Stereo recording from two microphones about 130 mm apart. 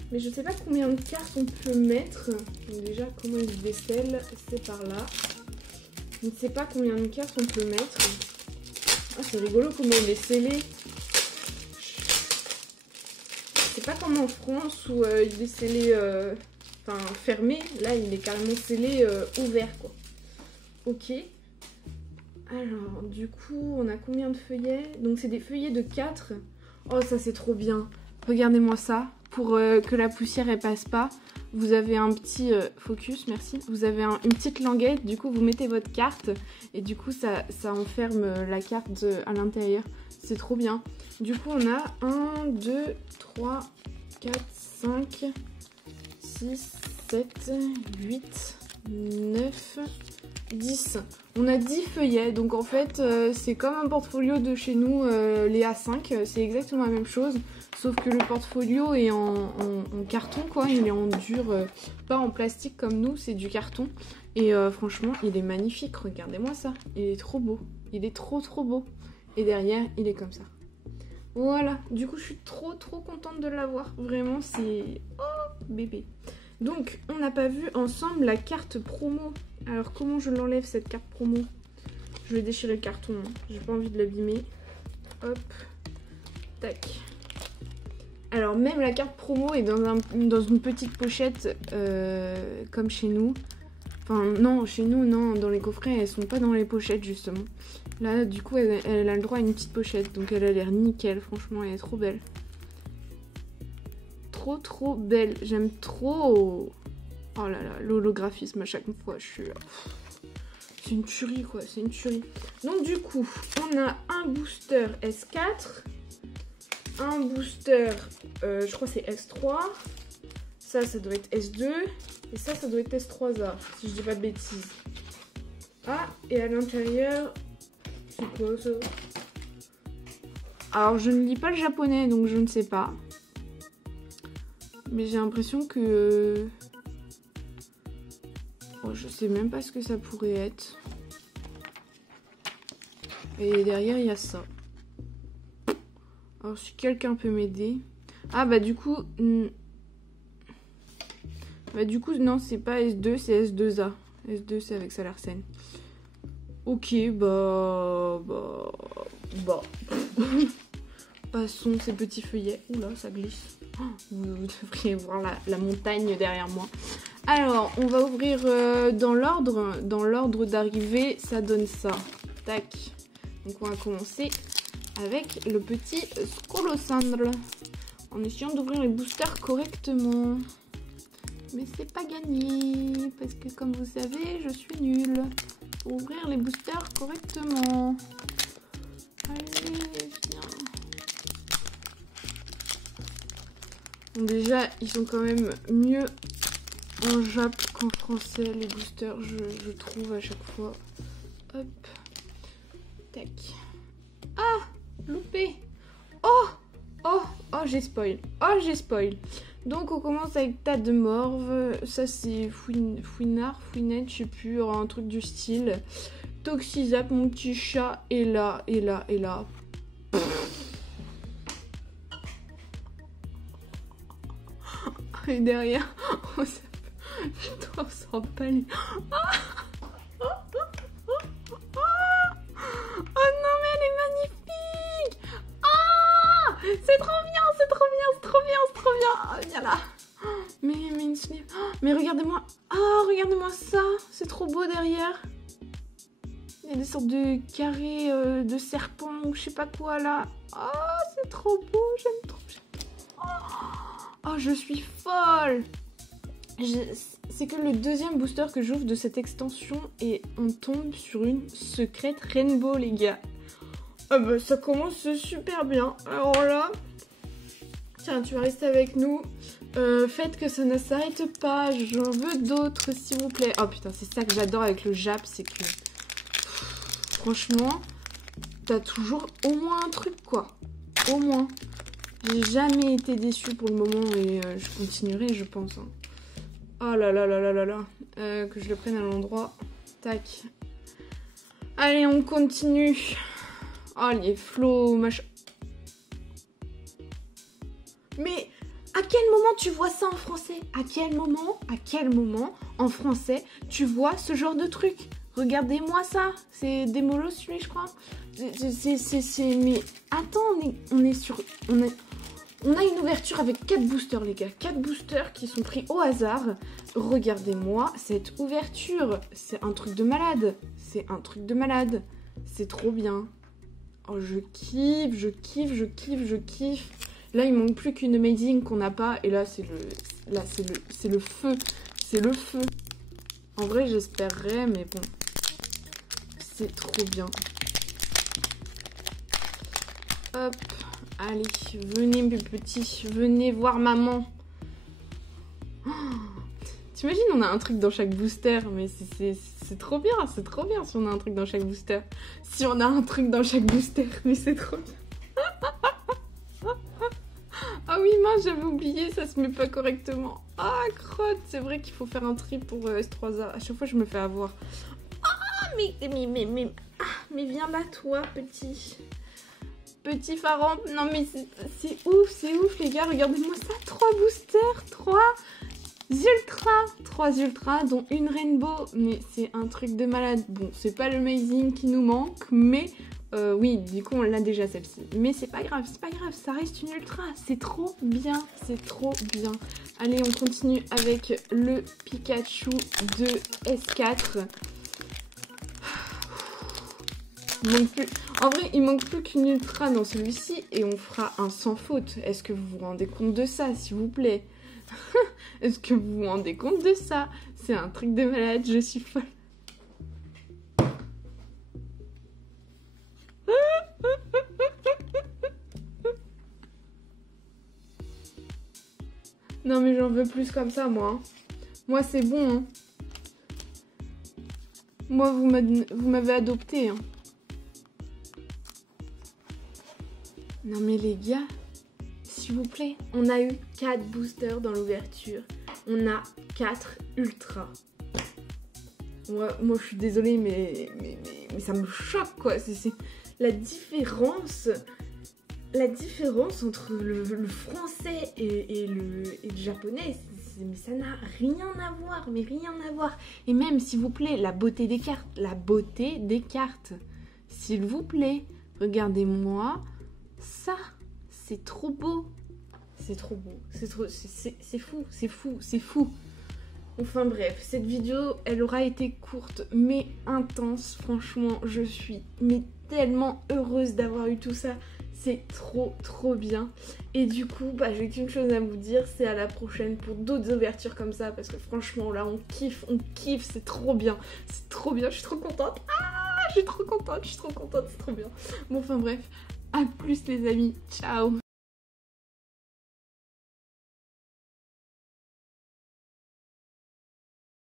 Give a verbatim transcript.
Mais je sais pas combien de cartes on peut mettre. Donc déjà, comment il se décèle? C'est par là. Je ne sais pas combien de cartes on peut mettre. Ah, c'est rigolo comment il est scellé. C'est pas comme en France où euh, il est scellé, euh, enfin fermé. Là, il est carrément scellé euh, ouvert, quoi. Ok. Alors, du coup, on a combien de feuillets? Donc, c'est des feuillets de quatre. Oh, ça, c'est trop bien. Regardez-moi ça. Pour euh, que la poussière, elle passe pas. Vous avez un petit... Euh, focus, merci. Vous avez un, une petite languette. Du coup, vous mettez votre carte. Et du coup, ça, ça enferme la carte à l'intérieur. C'est trop bien. Du coup, on a un, deux, trois, quatre, cinq, six, sept, huit, neuf, dix. On a dix feuillets, donc en fait euh, c'est comme un portfolio de chez nous, euh, les A cinq, c'est exactement la même chose, sauf que le portfolio est en, en, en carton, quoi, il est en dur, euh, pas en plastique comme nous, c'est du carton, et euh, franchement il est magnifique, regardez-moi ça, il est trop beau, il est trop trop beau, et derrière il est comme ça. Voilà, du coup je suis trop trop contente de l'avoir, vraiment c'est... Oh bébé. Donc, on n'a pas vu ensemble la carte promo. Alors, comment je l'enlève, cette carte promo? Je vais déchirer le carton. Hein. J'ai pas envie de l'abîmer. Hop. Tac. Alors, même la carte promo est dans, un, dans une petite pochette euh, comme chez nous. Enfin, non, chez nous, non. Dans les coffrets, elles sont pas dans les pochettes, justement. Là, du coup, elle, elle a le droit à une petite pochette. Donc, elle a l'air nickel. Franchement, elle est trop belle. Trop trop belle, j'aime trop. Oh là là, l'holographisme à chaque fois, je suis... C'est une tuerie quoi, c'est une tuerie. Donc du coup, on a un booster S quatre, un booster, euh, je crois c'est S trois, ça, ça doit être S deux, et ça, ça doit être S trois A, si je dis pas de bêtises. Ah, et à l'intérieur, c'est quoi ça? Alors, je ne lis pas le japonais, donc je ne sais pas. Mais j'ai l'impression que... Oh, je sais même pas ce que ça pourrait être. Et derrière, il y a ça. Alors, si quelqu'un peut m'aider... Ah, bah du coup... Bah du coup, non, c'est pas S deux, c'est S deux A. S deux, c'est avec Salarsen. Ok, bah... Bah... Bah... Passons ces petits feuillets. Oula, ça glisse. Vous, vous devriez voir la, la montagne derrière moi. Alors, on va ouvrir euh, dans l'ordre. Dans l'ordre d'arrivée, ça donne ça. Tac. Donc, on va commencer avec le petit Scolosandre. En essayant d'ouvrir les boosters correctement. Mais c'est pas gagné. Parce que, comme vous savez, je suis nulle. Pour ouvrir les boosters correctement. Allez, viens. Bon, déjà, ils sont quand même mieux en Jap qu'en français, les boosters, je, je trouve à chaque fois. Hop. Tac. Ah, loupé. Oh, oh, oh, j'ai spoil. Oh, j'ai spoil. Donc, on commence avec Tas de Morve. Ça, c'est Fouin, Fouinard, Fouinette, je sais plus, un truc du style. Toxizap, mon petit chat, est là, est là, est là. Et derrière, oh, ça peut... Putain, on s'en palait. Oh non, mais elle est magnifique. Ah, c'est trop bien, c'est trop bien, c'est trop bien, c'est trop bien. Oh, viens là. Mais, mais une slip. Mais regardez-moi. Ah, oh, regardez-moi ça. C'est trop beau derrière. Il y a des sortes de carrés euh, de serpents ou je sais pas quoi là. Oh, c'est trop beau, j'aime trop. Oh. Oh, je suis folle! c'est que le deuxième booster que j'ouvre de cette extension et on tombe sur une secrète rainbow, les gars. Ah bah ça commence super bien. Alors là, tiens, tu vas rester avec nous. Euh, faites que ça ne s'arrête pas. J'en veux d'autres, s'il vous plaît. Oh putain, c'est ça que j'adore avec le Jap, c'est que franchement, t'as toujours au moins un truc, quoi. Au moins. J'ai jamais été déçue pour le moment et euh, je continuerai, je pense. Hein. Oh là là là là là là. Euh, que je le prenne à l'endroit. Tac. Allez, on continue. Oh, les flots, machin. Mais à quel moment tu vois ça en français? À quel moment, à quel moment, en français, tu vois ce genre de truc? Regardez-moi ça. C'est Démolo, celui, je crois. C'est... c'est mais attends, on est, on est sur... On est... On a une ouverture avec quatre boosters, les gars. quatre boosters qui sont pris au hasard. Regardez-moi cette ouverture. C'est un truc de malade. C'est un truc de malade. C'est trop bien. Oh, je kiffe, je kiffe, je kiffe, je kiffe. Là, il manque plus qu'une Amazing qu'on n'a pas. Et là, c'est le, là, c'est le, c'est le feu. C'est le feu. En vrai, j'espérerais, mais bon. C'est trop bien. Hop. Allez, venez mes petits, venez voir maman. Oh, t'imagines, on a un truc dans chaque booster, mais c'est trop bien, c'est trop bien si on a un truc dans chaque booster. Si on a un truc dans chaque booster, mais c'est trop bien. Ah oui, mince, j'avais oublié, ça se met pas correctement. Ah, crotte, c'est vrai qu'il faut faire un tri pour euh, S trois A. À chaque fois, je me fais avoir. Ah, mais, mais, mais, mais, ah, mais viens là, toi, petit. Petit Faramp, non mais c'est ouf, c'est ouf les gars, regardez-moi ça, trois boosters, trois ultras, trois ultras dont une rainbow, mais c'est un truc de malade. Bon, c'est pas le Amazing qui nous manque, mais euh, oui, du coup on l'a déjà celle-ci, mais c'est pas grave, c'est pas grave, ça reste une ultra, c'est trop bien, c'est trop bien. Allez, on continue avec le Pikachu de S quatre. Il manque plus... En vrai, il manque plus qu'une ultra dans celui-ci et on fera un sans faute. Est-ce que vous vous rendez compte de ça, s'il vous plaît? Est-ce que vous vous rendez compte de ça? C'est un truc de malade, je suis folle. Non mais j'en veux plus comme ça, moi. Hein. Moi, c'est bon. Hein. Moi, vous m'avez adopté. Hein. Non mais les gars, s'il vous plaît, on a eu quatre boosters dans l'ouverture. On a quatre ultras. Moi, moi je suis désolée, mais, mais, mais, mais ça me choque quoi. C'est la différence, la différence entre le, le français et, et, le, et le japonais. Mais ça n'a rien à voir, mais rien à voir. Et même, s'il vous plaît, la beauté des cartes. La beauté des cartes. S'il vous plaît, regardez-moi. Ça, c'est trop beau. C'est trop beau. C'est trop, c'est fou, c'est fou, c'est fou. Enfin bref, cette vidéo, elle aura été courte, mais intense. Franchement, je suis mais tellement heureuse d'avoir eu tout ça. C'est trop, trop bien. Et du coup, bah, j'ai qu'une chose à vous dire, c'est à la prochaine pour d'autres ouvertures comme ça. Parce que franchement, là, on kiffe, on kiffe. C'est trop bien. C'est trop bien, je suis trop contente. Ah, je suis trop contente, je suis trop contente, c'est trop bien. Bon, enfin bref. À plus les amis, ciao.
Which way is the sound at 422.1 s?
25° right (ahead or behind).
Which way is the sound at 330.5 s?
15° left (ahead or behind).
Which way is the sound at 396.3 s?
5° left (ahead or behind).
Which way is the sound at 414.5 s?
80° right.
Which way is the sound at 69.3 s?
15° right (ahead or behind).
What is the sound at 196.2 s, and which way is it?
Crumpling, 30° left (ahead or behind).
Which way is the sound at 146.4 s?
Centre (ahead or behind).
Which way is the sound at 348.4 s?
15° right (ahead or behind).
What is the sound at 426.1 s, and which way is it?
A woman's voice, 25° right (ahead or behind).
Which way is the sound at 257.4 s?
25° right (ahead or behind).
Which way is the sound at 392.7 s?
15° left (ahead or behind).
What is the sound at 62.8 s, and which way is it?
Speech, centre (ahead or behind).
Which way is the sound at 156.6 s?
5° right (ahead or behind).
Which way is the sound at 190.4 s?
25° left (ahead or behind).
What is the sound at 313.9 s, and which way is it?
Speech, 5° right (ahead or behind).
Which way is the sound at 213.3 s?
Centre (ahead or behind).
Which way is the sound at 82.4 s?
15° right (ahead or behind).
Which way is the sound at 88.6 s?
5° right (ahead or behind).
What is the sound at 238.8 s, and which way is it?
Music, 20° right (ahead or behind).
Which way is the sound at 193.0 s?
20° left (ahead or behind).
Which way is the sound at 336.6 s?
Centre (ahead or behind).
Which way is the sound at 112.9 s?
10° right (ahead or behind).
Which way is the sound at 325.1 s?
Centre (ahead or behind).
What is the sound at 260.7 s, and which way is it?
Speech, centre (ahead or behind).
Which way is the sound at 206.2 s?
5° left (ahead or behind).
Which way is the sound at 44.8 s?
25° right (ahead or behind).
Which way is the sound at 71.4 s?
30° right (ahead or behind).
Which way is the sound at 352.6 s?
25° right (ahead or behind).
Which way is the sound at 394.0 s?
Centre (ahead or behind).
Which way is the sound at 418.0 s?
Centre (ahead or behind).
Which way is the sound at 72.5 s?
Centre (ahead or behind).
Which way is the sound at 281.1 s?
20° left (ahead or behind).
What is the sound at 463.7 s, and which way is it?
A woman's voice, 5° right (ahead or behind).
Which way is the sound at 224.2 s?
Centre (ahead or behind).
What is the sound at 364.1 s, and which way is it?
A woman's voice, 5° right (ahead or behind).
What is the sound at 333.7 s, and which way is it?
Speech, 10° right (ahead or behind).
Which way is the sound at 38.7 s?
30° left (ahead or behind).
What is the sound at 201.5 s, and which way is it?
Music, centre (ahead or behind).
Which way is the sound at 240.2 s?
20° right (ahead or behind).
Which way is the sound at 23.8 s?
10° right (ahead or behind).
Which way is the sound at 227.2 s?
Centre (ahead or behind).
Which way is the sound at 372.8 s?
20° right (ahead or behind).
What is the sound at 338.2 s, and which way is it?
Crumpling, 25° left (ahead or behind).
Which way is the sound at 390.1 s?
10° left (ahead or behind).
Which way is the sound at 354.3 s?
Centre (ahead or behind).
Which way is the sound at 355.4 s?
Centre (ahead or behind).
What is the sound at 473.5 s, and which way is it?
A woman's voice, centre (ahead or behind).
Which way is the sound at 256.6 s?
Centre (ahead or behind).